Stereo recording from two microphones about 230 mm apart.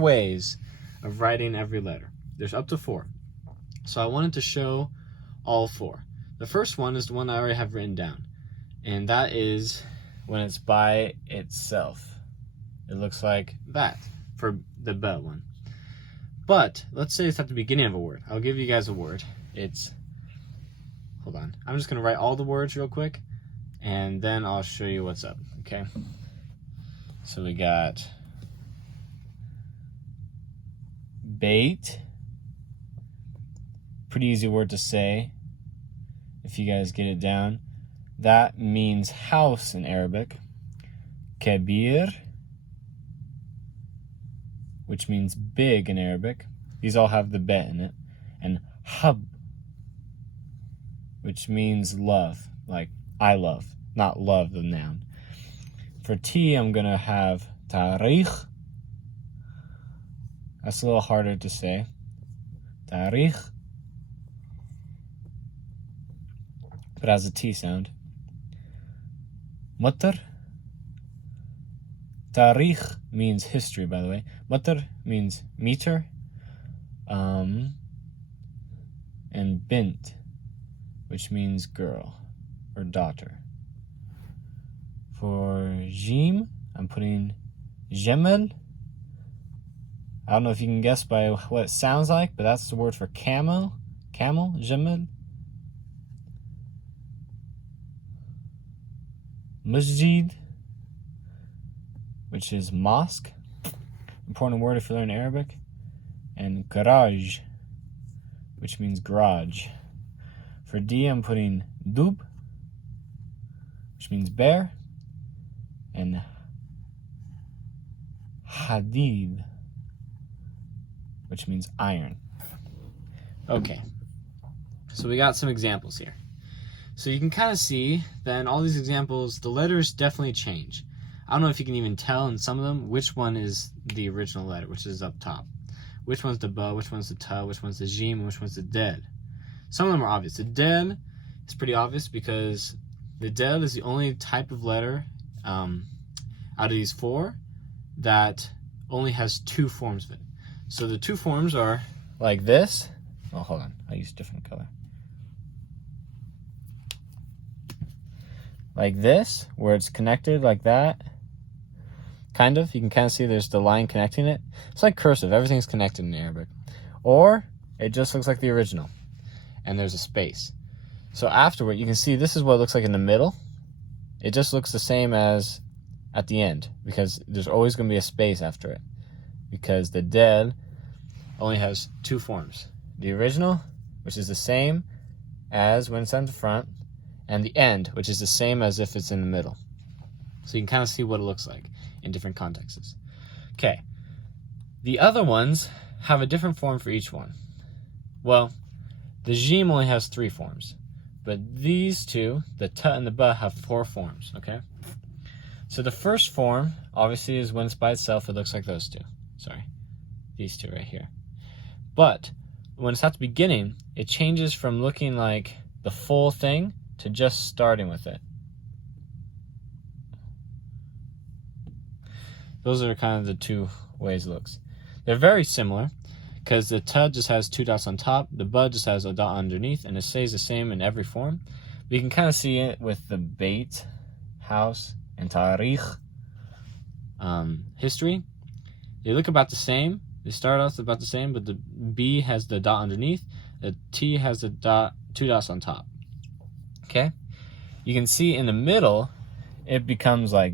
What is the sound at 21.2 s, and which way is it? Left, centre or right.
Speech, centre.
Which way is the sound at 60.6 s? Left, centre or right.
Right.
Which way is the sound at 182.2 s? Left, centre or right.
Centre.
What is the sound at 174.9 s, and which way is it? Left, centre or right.
Speech, right.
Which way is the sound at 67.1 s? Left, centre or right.
Right.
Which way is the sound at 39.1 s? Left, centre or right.
Right.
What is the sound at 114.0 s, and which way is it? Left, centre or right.
Speech, right.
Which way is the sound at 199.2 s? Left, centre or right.
Right.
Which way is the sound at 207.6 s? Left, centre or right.
Right.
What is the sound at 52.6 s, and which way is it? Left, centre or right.
A man's voice, right.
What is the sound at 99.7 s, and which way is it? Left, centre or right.
Speech, right.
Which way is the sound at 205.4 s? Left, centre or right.
Right.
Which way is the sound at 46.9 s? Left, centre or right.
Right.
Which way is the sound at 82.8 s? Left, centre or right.
Right.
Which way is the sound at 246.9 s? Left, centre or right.
Right.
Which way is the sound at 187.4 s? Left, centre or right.
Right.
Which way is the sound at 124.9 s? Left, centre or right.
Centre.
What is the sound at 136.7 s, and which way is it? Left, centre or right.
Speech, centre.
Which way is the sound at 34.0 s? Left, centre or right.
Right.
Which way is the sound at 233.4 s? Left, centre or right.
Right.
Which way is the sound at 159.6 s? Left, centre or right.
Right.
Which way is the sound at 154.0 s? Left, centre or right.
Right.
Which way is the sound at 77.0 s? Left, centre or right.
Right.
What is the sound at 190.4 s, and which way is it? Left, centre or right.
Speech, centre.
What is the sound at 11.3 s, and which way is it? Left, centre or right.
Speech, right.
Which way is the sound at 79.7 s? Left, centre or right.
Right.